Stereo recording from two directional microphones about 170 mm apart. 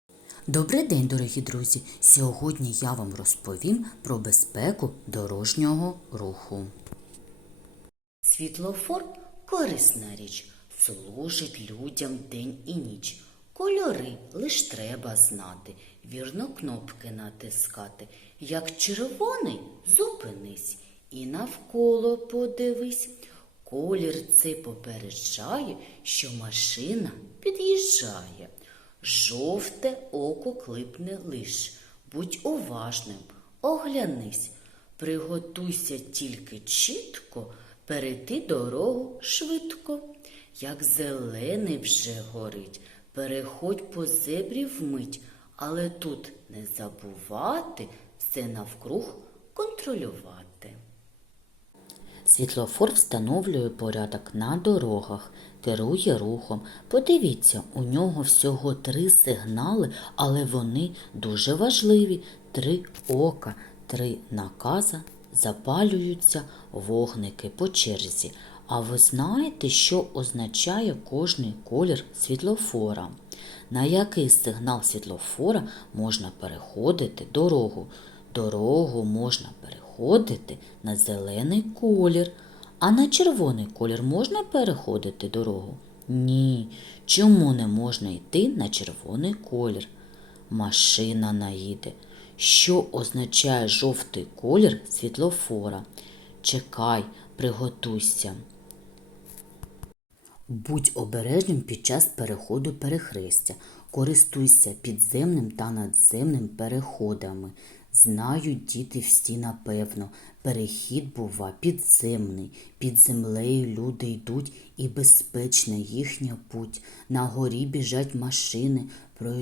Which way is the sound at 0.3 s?
20° left (ahead or behind).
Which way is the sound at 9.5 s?
10° left (ahead or behind).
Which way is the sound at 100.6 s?
15° left (ahead or behind).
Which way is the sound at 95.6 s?
30° left (ahead or behind).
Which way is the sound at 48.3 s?
10° left (ahead or behind).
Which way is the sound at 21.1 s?
5° left (ahead or behind).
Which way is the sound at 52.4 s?
25° left (ahead or behind).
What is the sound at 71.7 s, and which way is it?
Speech, 30° left (ahead or behind).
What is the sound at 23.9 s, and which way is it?
Speech, 10° left (ahead or behind).